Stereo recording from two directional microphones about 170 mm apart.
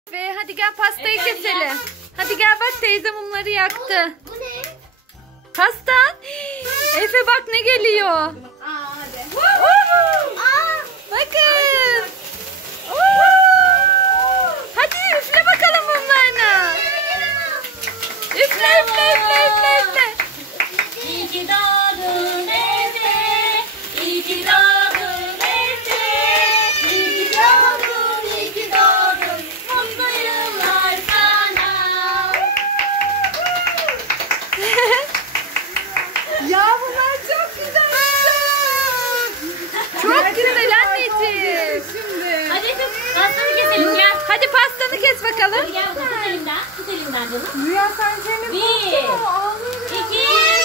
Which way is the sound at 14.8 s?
15° left (ahead or behind).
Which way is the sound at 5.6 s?
Centre (ahead or behind).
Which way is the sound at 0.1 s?
10° right (ahead or behind).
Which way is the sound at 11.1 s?
20° right (ahead or behind).